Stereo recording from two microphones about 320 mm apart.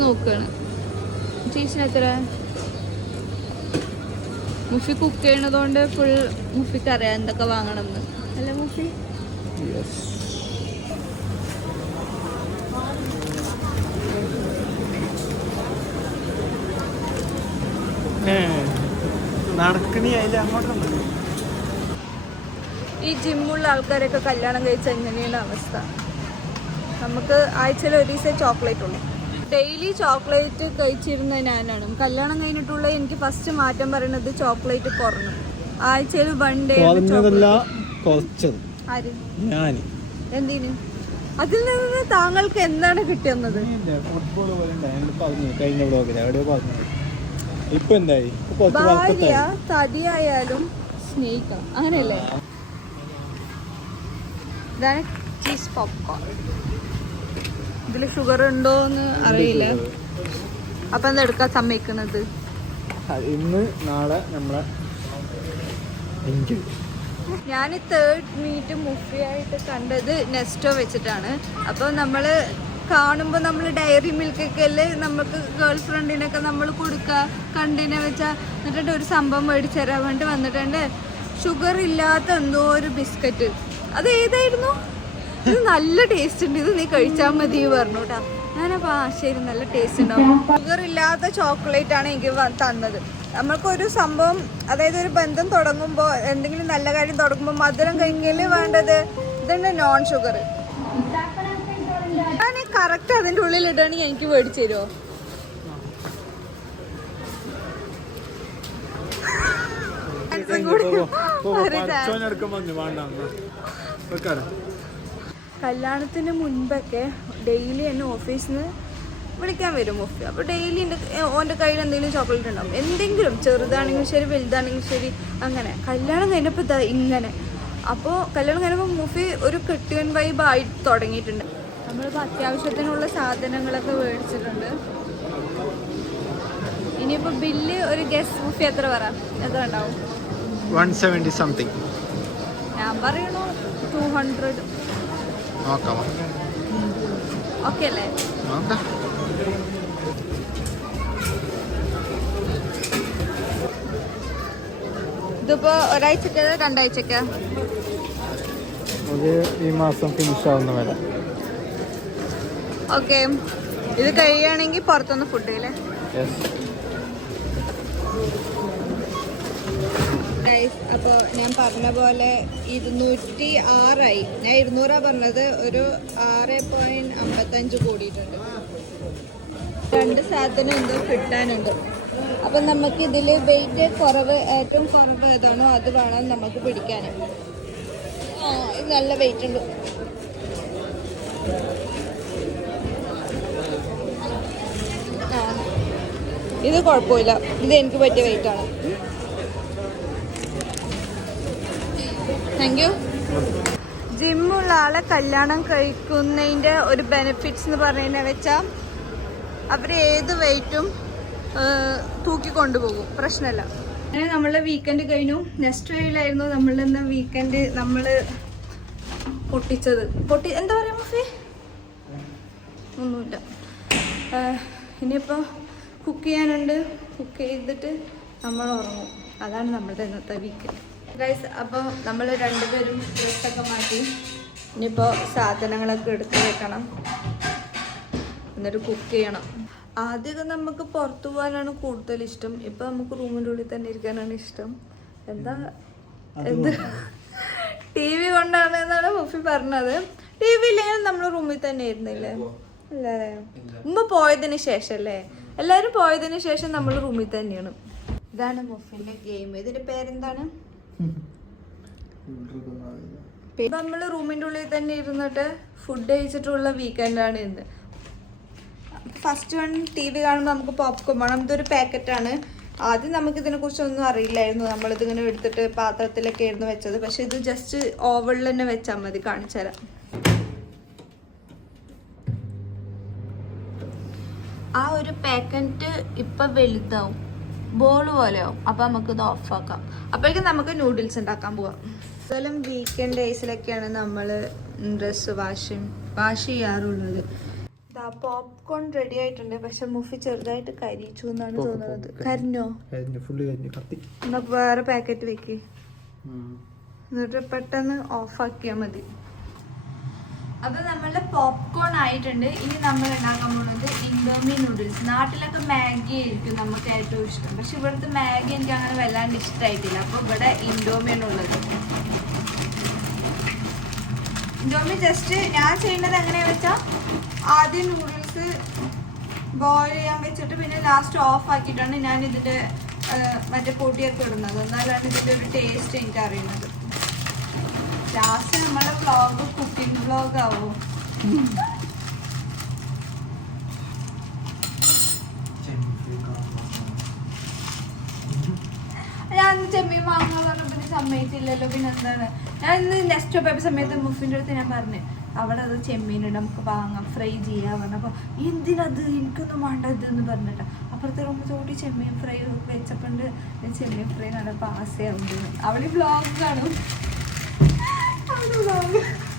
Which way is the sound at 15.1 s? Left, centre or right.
Centre.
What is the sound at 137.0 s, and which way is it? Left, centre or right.
A woman's voice, centre.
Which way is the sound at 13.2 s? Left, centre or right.
Centre.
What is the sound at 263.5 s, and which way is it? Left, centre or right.
A man's voice, centre.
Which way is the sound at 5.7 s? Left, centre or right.
Centre.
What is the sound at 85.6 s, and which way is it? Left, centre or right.
A woman's voice, centre.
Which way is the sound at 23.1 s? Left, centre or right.
Centre.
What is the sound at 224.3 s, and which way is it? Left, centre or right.
A woman's voice, centre.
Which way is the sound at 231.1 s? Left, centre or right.
Centre.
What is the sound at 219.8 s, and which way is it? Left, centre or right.
A woman's voice, centre.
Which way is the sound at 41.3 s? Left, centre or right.
Centre.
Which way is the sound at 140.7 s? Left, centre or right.
Centre.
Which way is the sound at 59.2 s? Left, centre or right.
Right.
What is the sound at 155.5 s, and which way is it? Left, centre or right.
Speech, centre.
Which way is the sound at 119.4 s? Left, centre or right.
Centre.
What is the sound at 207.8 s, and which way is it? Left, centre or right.
A woman's voice, centre.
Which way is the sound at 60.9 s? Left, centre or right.
Centre.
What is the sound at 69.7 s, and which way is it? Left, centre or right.
A woman's voice, centre.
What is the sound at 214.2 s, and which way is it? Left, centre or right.
A woman's voice, centre.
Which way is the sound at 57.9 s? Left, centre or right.
Centre.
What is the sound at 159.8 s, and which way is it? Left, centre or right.
Speech, centre.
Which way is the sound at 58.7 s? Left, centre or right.
Right.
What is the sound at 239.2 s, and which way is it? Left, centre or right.
A woman's voice, centre.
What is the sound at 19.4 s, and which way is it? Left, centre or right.
Vehicle, centre.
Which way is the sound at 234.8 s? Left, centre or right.
Centre.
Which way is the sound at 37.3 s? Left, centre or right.
Left.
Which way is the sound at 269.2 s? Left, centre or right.
Centre.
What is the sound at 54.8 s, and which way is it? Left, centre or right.
Speech, centre.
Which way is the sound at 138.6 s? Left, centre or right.
Centre.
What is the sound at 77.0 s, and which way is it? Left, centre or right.
A woman's voice, centre.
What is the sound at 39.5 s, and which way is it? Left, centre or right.
Speech, left.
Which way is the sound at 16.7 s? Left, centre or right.
Centre.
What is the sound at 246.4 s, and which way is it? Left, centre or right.
A woman's voice, centre.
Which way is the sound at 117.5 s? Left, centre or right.
Centre.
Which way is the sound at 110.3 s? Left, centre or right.
Centre.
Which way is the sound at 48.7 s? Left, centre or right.
Centre.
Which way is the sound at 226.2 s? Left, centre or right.
Centre.